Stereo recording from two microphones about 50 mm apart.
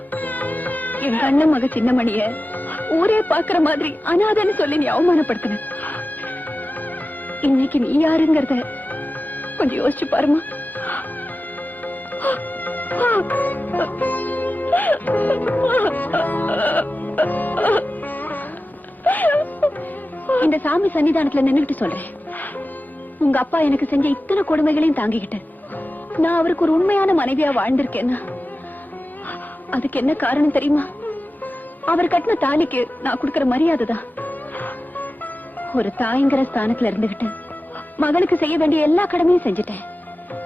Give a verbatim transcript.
எங்க அண்ணன் மக சின்னமணிய ஊரே பாக்குற மாதிரி அனாதைன்னு சொல்லி நீ அவமானப்படுத்தின. இன்னைக்கு நீ யாருங்கிறத கொஞ்சம் யோசிச்சு பாருமா. இந்த சாமி சன்னிதானத்துல நின்னுகிட்டு சொல்றேன், உங்க அப்பா எனக்கு செஞ்ச இத்தனை கொடுமைகளையும் தாங்கிக்கிட்டு நான் அவருக்கு ஒரு உண்மையான மனைவியா வாழ்ந்திருக்கேன்னா அதுக்கு என்ன காரணம் தெரியுமா? அவர் கட்டின தாலிக்கு நான் கொடுக்கிற மரியாதை தான். ஒரு தாய்ங்கிற ஸ்தானத்துல இருந்துகிட்டு மகனுக்கு செய்ய வேண்டிய எல்லா கடமையும் செஞ்சுட்டேன்.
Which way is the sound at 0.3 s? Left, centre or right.
Left.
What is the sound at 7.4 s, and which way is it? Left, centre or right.
A woman's voice, left.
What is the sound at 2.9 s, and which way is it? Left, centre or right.
A woman's voice, left.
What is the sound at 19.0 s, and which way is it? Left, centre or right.
Music, left.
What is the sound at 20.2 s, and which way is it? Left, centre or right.
A woman's voice, left.